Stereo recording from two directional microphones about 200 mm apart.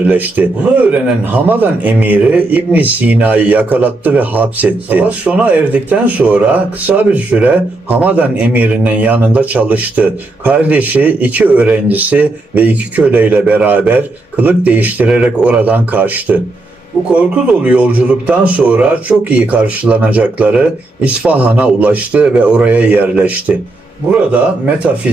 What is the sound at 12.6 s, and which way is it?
A man's voice, 5° right (ahead or behind).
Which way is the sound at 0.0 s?
5° right (ahead or behind).